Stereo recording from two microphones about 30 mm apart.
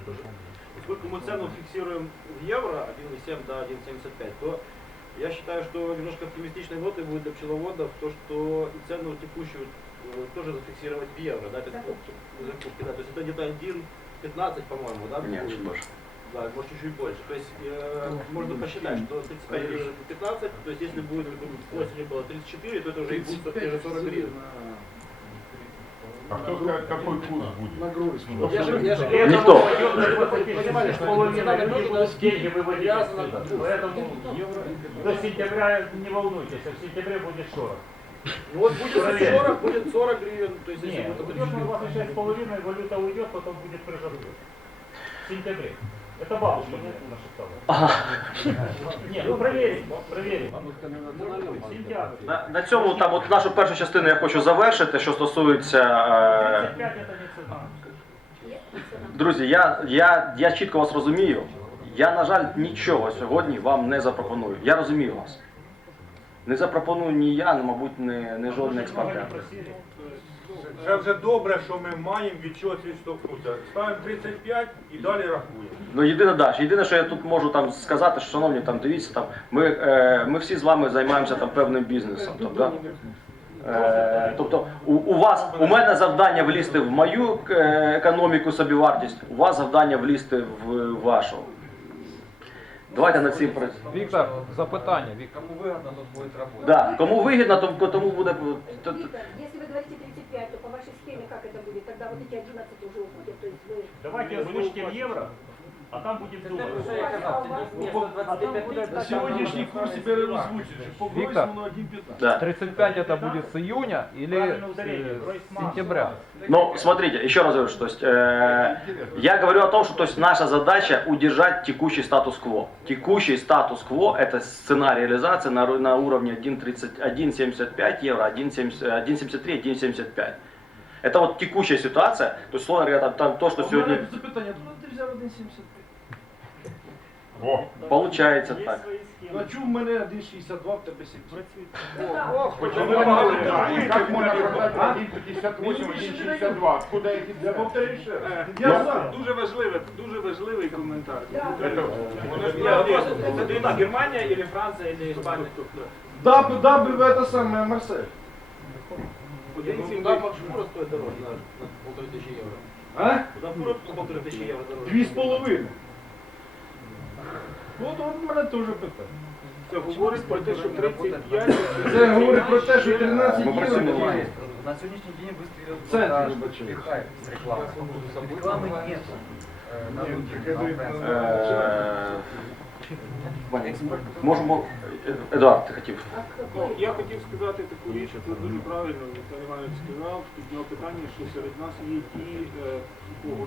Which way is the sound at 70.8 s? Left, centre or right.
Centre.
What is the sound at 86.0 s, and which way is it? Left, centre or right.
Speech, centre.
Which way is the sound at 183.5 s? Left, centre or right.
Centre.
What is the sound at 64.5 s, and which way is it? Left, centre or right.
Speech, centre.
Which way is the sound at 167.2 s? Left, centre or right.
Right.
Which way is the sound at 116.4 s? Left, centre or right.
Centre.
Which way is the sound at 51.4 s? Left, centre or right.
Centre.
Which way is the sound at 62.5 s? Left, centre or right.
Right.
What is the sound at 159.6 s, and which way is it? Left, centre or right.
A man's voice, centre.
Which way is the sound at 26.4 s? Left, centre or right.
Right.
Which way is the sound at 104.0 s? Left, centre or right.
Centre.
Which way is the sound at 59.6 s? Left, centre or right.
Right.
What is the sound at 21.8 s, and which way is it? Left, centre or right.
A man's voice, centre.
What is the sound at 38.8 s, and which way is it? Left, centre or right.
Speech, right.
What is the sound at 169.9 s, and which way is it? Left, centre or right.
A man's voice, centre.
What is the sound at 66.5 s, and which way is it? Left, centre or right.
Speech, centre.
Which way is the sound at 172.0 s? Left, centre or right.
Centre.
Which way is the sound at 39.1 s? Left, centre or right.
Centre.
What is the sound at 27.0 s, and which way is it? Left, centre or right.
A man's voice, centre.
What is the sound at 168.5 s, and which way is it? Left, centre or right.
A man's voice, centre.